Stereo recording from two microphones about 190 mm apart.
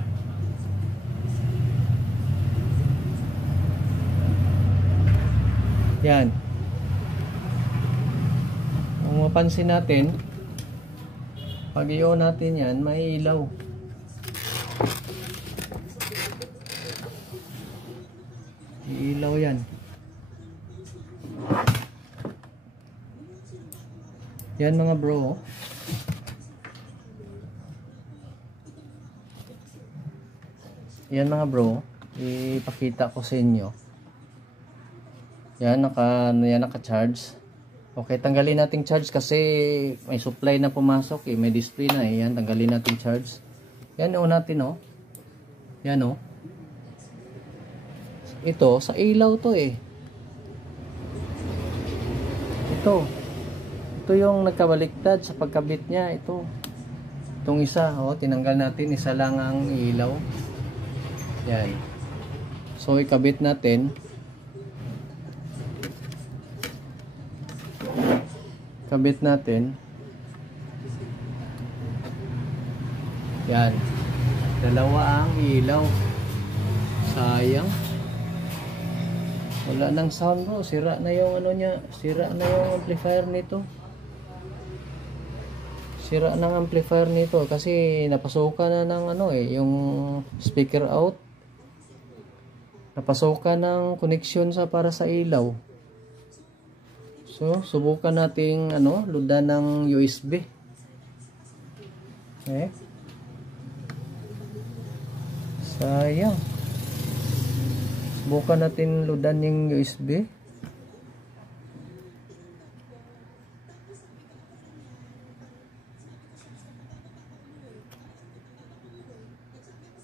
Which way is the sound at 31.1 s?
5° right (ahead or behind).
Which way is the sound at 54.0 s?
10° right (ahead or behind).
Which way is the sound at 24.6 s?
50° right (ahead or behind).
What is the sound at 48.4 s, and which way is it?
Speech, 25° right (ahead or behind).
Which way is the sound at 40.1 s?
10° right (ahead or behind).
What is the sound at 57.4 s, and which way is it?
Speech, 10° right (ahead or behind).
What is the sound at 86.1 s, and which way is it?
Speech, 30° right (ahead or behind).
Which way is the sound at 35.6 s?
Centre (ahead or behind).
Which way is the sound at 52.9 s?
5° right (ahead or behind).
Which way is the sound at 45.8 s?
5° right (ahead or behind).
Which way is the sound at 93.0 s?
20° right (ahead or behind).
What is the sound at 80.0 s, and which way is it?
Speech, 20° right (ahead or behind).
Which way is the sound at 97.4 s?
30° right (ahead or behind).